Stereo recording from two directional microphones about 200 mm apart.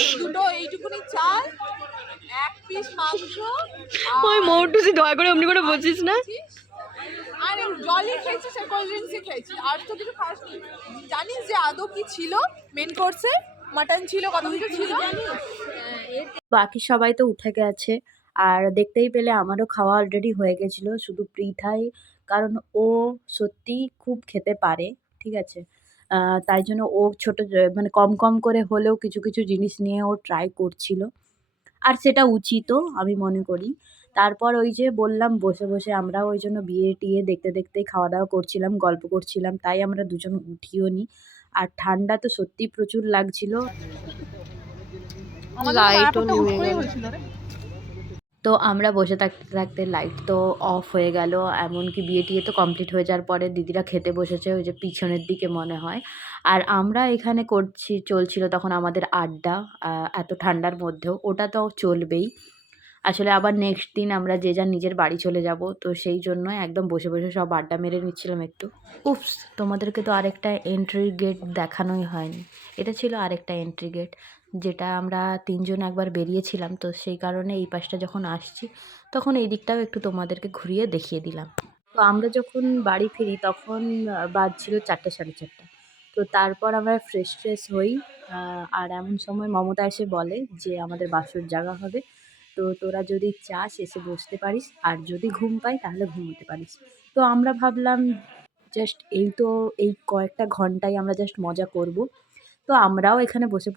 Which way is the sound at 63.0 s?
10° right (ahead or behind).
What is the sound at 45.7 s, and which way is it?
A woman's voice, 10° right (ahead or behind).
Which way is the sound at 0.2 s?
25° left (ahead or behind).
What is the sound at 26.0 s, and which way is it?
Speech, 25° right (ahead or behind).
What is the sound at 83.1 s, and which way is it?
Speech, 10° right (ahead or behind).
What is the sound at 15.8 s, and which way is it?
Speech, 50° left (ahead or behind).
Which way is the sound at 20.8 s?
10° right (ahead or behind).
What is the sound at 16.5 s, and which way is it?
Speech, 20° right (ahead or behind).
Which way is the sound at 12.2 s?
15° left (ahead or behind).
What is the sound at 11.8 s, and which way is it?
A man's voice, 5° left (ahead or behind).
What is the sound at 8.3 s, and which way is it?
A woman's voice, 25° left (ahead or behind).